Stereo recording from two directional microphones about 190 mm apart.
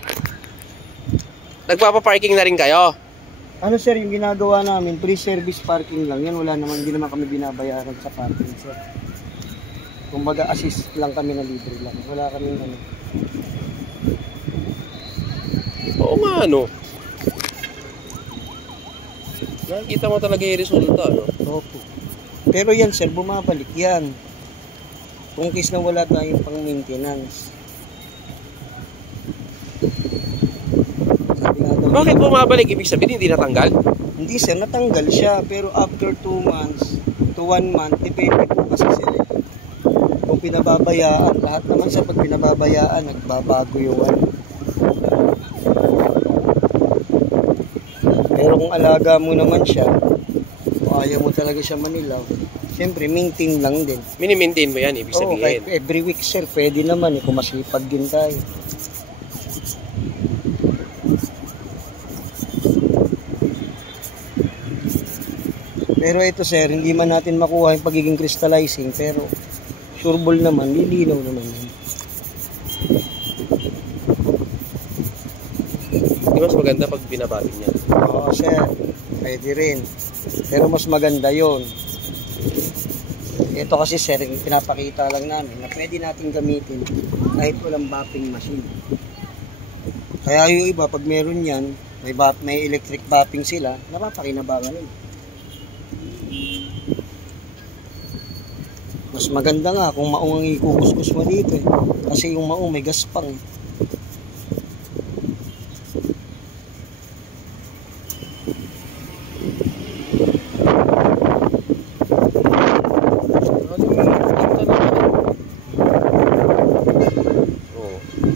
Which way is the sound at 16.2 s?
5° right (ahead or behind).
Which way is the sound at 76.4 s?
10° right (ahead or behind).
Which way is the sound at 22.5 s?
35° left (ahead or behind).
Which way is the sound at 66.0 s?
50° left (ahead or behind).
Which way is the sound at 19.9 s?
5° right (ahead or behind).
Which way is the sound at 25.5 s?
40° left (ahead or behind).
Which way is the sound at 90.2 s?
50° left (ahead or behind).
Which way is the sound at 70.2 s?
35° left (ahead or behind).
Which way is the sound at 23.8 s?
35° left (ahead or behind).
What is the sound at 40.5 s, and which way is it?
Speech, 40° left (ahead or behind).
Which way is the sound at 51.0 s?
40° left (ahead or behind).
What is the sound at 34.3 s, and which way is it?
Speech, 40° left (ahead or behind).